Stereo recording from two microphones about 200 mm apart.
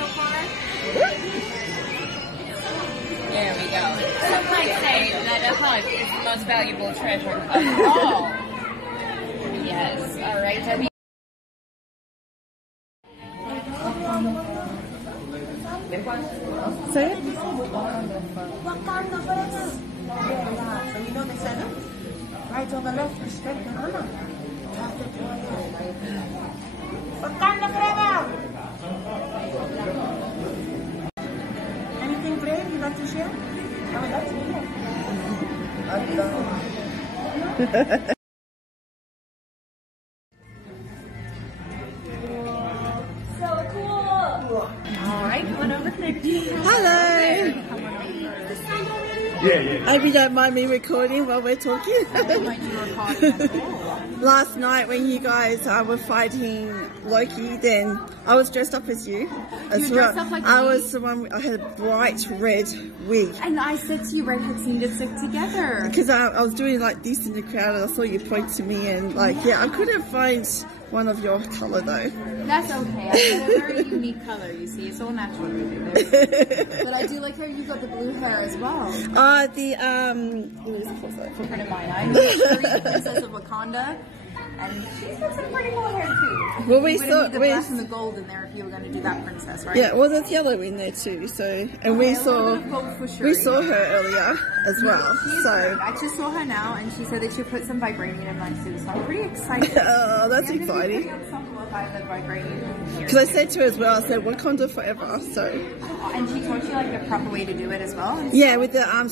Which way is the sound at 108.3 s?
55° right (ahead or behind).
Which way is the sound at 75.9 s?
55° right (ahead or behind).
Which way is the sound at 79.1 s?
55° right (ahead or behind).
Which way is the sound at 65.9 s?
60° right (ahead or behind).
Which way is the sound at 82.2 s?
45° right (ahead or behind).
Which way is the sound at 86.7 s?
50° right (ahead or behind).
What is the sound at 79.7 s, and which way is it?
Chuckle, 55° right (ahead or behind).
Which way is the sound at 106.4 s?
Centre (ahead or behind).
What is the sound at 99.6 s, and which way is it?
A man's voice, 55° right (ahead or behind).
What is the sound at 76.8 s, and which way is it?
A woman's voice, 15° right (ahead or behind).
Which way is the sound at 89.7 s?
50° right (ahead or behind).